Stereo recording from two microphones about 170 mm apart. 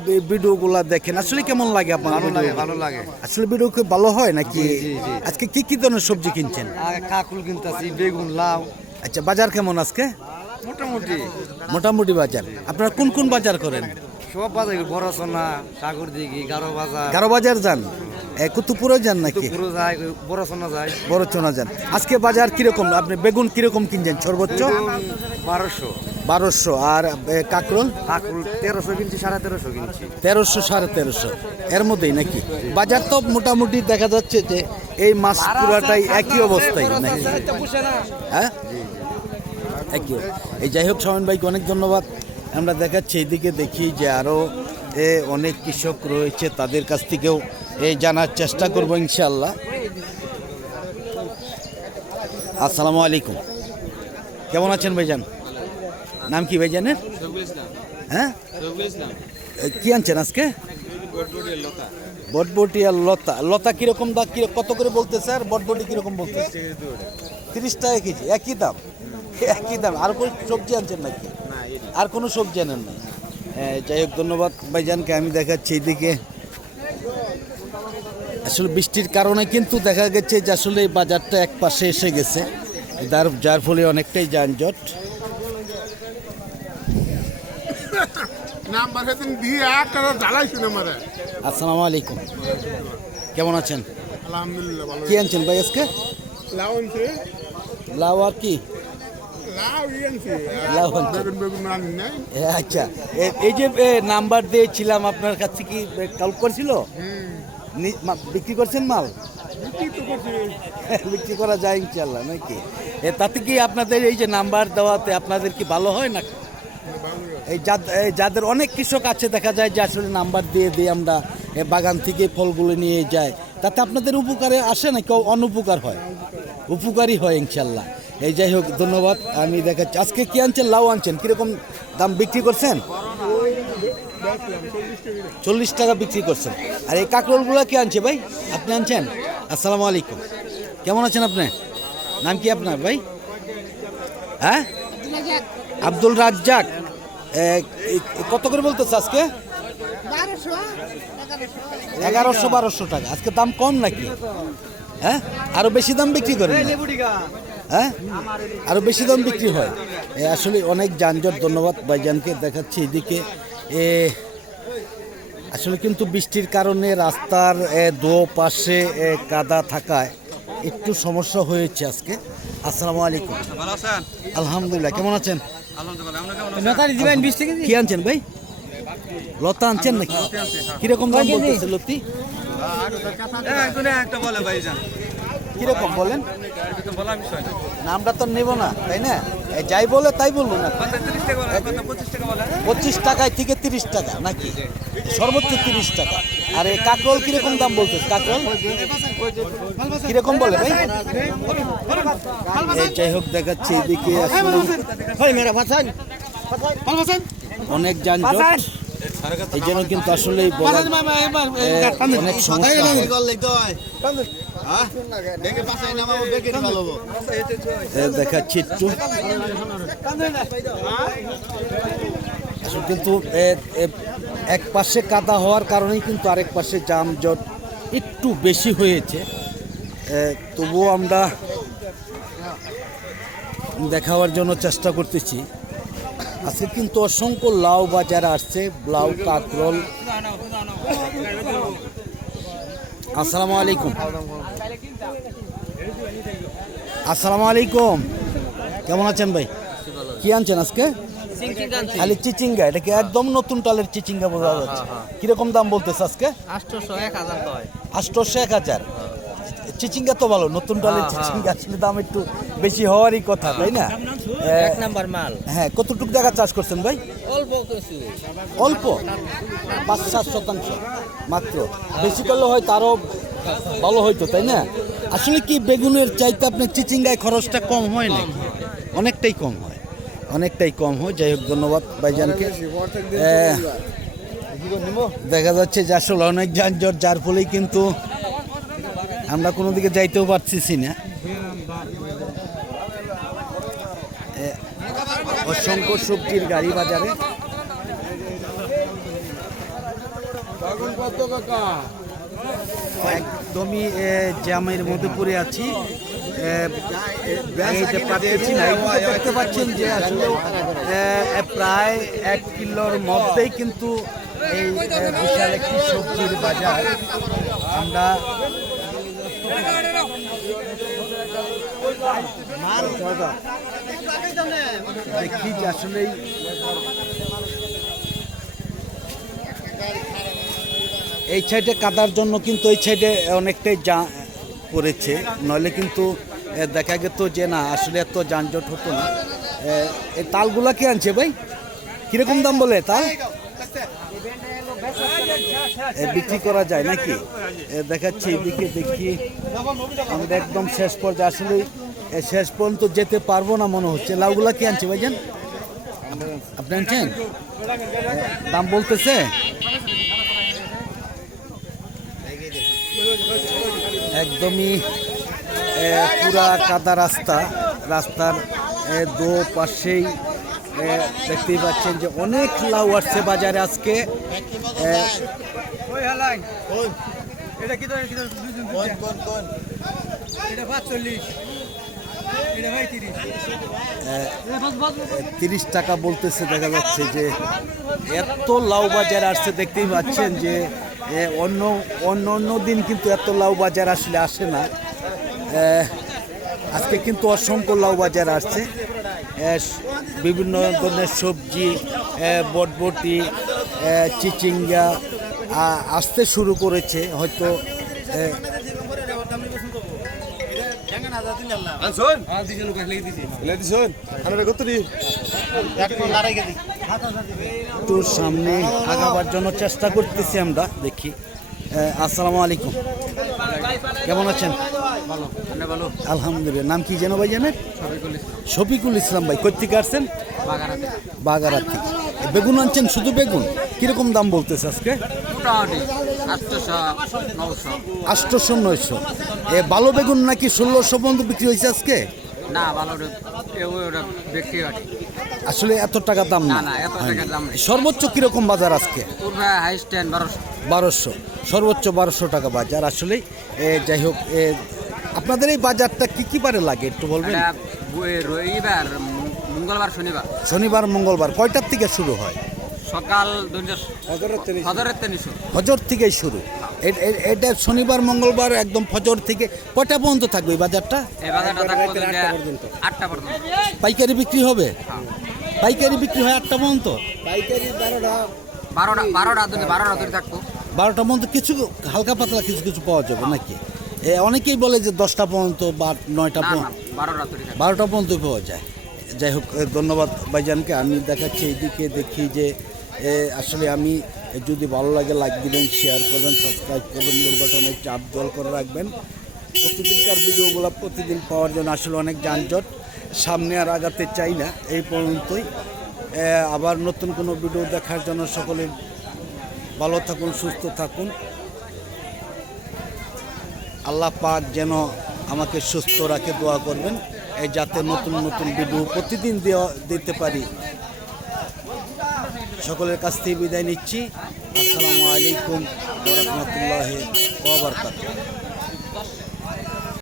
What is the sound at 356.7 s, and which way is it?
A man's voice, 30° right (ahead or behind).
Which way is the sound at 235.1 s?
35° right (ahead or behind).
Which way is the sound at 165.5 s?
30° right (ahead or behind).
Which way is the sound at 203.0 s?
10° right (ahead or behind).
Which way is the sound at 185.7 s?
Centre (ahead or behind).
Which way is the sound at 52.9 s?
45° right (ahead or behind).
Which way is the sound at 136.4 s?
15° right (ahead or behind).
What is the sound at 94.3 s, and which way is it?
Speech, 35° right (ahead or behind).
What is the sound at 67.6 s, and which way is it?
Speech, centre (ahead or behind).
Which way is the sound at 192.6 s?
Centre (ahead or behind).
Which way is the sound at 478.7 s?
20° right (ahead or behind).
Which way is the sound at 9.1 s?
20° right (ahead or behind).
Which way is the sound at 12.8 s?
10° right (ahead or behind).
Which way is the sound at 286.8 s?
20° left (ahead or behind).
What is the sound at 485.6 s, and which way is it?
A man's voice, 40° right (ahead or behind).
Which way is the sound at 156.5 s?
45° right (ahead or behind).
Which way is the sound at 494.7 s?
40° right (ahead or behind).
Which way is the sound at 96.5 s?
65° right (ahead or behind).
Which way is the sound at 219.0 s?
60° left (ahead or behind).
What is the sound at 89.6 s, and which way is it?
Speech, 5° right (ahead or behind).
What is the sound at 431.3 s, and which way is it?
Speech, 25° right (ahead or behind).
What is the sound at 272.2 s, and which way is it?
Speech, 30° right (ahead or behind).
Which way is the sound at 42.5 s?
40° right (ahead or behind).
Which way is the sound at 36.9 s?
85° right.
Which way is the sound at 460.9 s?
20° right (ahead or behind).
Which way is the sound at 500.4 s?
10° right (ahead or behind).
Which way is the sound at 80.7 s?
35° right (ahead or behind).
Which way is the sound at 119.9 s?
25° right (ahead or behind).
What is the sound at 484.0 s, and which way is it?
Speech, 35° right (ahead or behind).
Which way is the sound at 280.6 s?
5° right (ahead or behind).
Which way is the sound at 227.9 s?
35° right (ahead or behind).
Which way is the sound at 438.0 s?
25° right (ahead or behind).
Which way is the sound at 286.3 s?
5° left (ahead or behind).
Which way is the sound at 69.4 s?
Centre (ahead or behind).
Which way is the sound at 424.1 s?
Centre (ahead or behind).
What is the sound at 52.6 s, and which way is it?
A man's voice, 30° right (ahead or behind).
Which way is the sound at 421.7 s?
20° right (ahead or behind).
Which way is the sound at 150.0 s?
20° left (ahead or behind).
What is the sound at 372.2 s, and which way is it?
A man's voice, 10° right (ahead or behind).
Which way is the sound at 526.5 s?
15° right (ahead or behind).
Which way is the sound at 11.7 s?
30° right (ahead or behind).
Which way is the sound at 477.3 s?
70° right (ahead or behind).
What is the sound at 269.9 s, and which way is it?
Speech, 25° right (ahead or behind).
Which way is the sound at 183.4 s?
5° right (ahead or behind).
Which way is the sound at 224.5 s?
25° right (ahead or behind).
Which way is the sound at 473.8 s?
35° right (ahead or behind).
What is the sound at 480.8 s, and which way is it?
Speech, 40° right (ahead or behind).